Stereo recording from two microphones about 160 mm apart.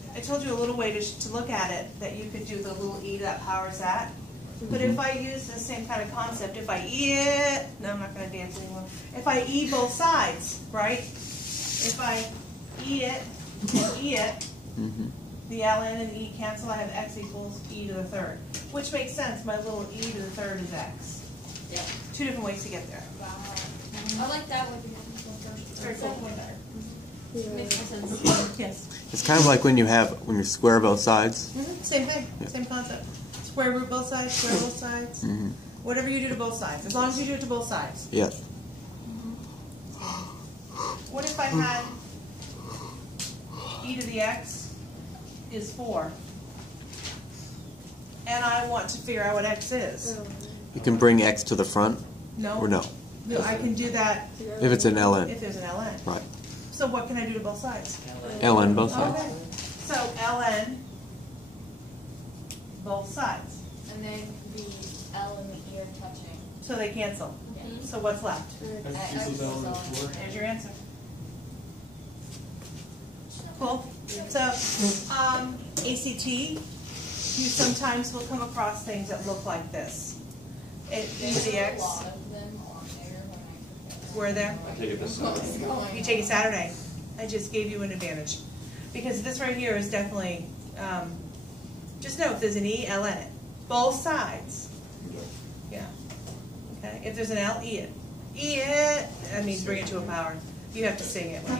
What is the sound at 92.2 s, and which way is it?
Speech, 5° right (ahead or behind).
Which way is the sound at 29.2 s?
20° left (ahead or behind).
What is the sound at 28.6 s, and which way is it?
Speech, 15° right (ahead or behind).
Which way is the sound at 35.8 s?
30° right (ahead or behind).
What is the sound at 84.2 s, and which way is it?
Speech, 10° right (ahead or behind).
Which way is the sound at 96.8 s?
5° right (ahead or behind).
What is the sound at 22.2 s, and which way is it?
Speech, 15° left (ahead or behind).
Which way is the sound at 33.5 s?
30° right (ahead or behind).